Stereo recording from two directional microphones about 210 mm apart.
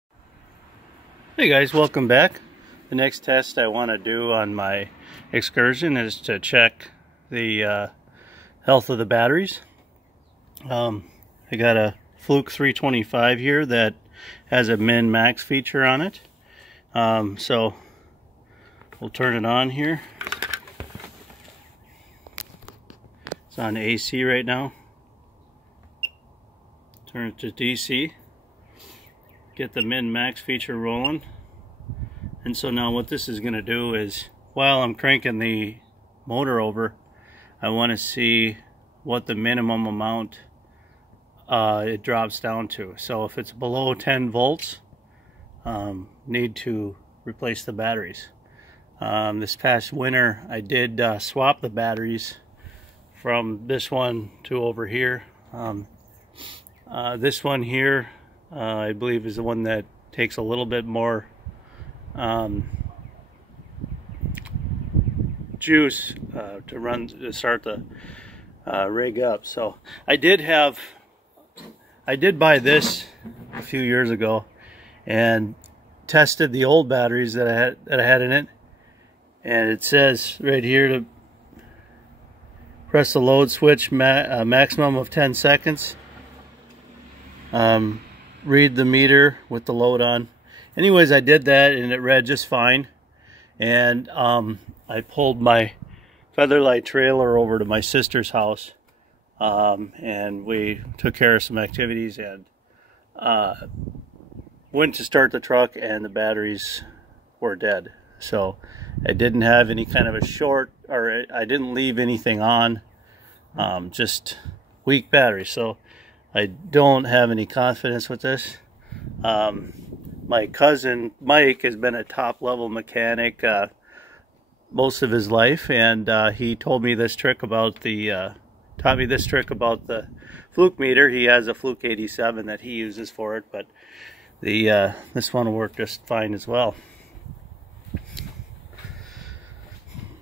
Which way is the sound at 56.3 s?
25° right (ahead or behind).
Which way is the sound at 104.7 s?
40° right (ahead or behind).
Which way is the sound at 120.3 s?
15° right (ahead or behind).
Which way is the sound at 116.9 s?
15° right (ahead or behind).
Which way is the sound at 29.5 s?
5° left (ahead or behind).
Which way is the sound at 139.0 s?
Centre (ahead or behind).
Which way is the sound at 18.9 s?
Centre (ahead or behind).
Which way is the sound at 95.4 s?
Centre (ahead or behind).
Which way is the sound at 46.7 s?
10° left (ahead or behind).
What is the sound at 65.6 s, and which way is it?
Speech, 10° right (ahead or behind).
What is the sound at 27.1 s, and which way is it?
Speech, 5° left (ahead or behind).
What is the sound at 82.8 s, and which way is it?
Speech, 5° right (ahead or behind).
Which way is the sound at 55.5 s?
15° right (ahead or behind).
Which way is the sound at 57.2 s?
Centre (ahead or behind).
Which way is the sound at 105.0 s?
20° right (ahead or behind).